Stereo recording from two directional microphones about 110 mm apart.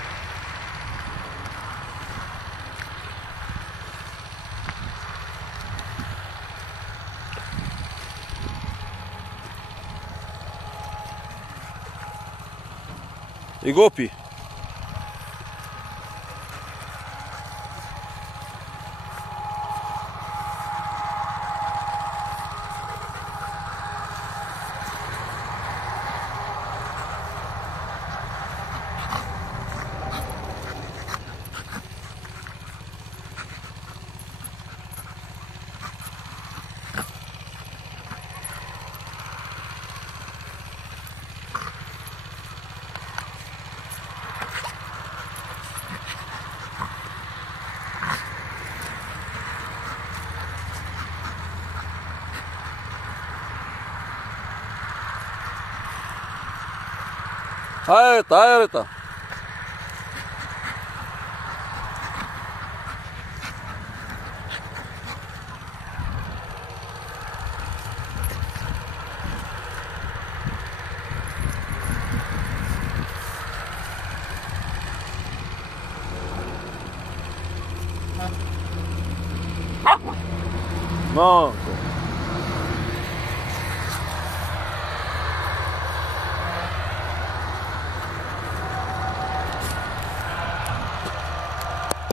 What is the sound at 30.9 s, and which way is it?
Dog, 35° right (ahead or behind).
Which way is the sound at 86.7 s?
15° left (ahead or behind).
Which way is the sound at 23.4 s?
10° left (ahead or behind).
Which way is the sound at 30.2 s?
15° left (ahead or behind).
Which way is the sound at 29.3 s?
30° left (ahead or behind).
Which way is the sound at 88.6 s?
20° left (ahead or behind).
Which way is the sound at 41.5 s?
40° right (ahead or behind).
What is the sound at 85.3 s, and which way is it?
Vehicle, 25° right (ahead or behind).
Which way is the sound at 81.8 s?
35° left (ahead or behind).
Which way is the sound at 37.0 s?
45° right (ahead or behind).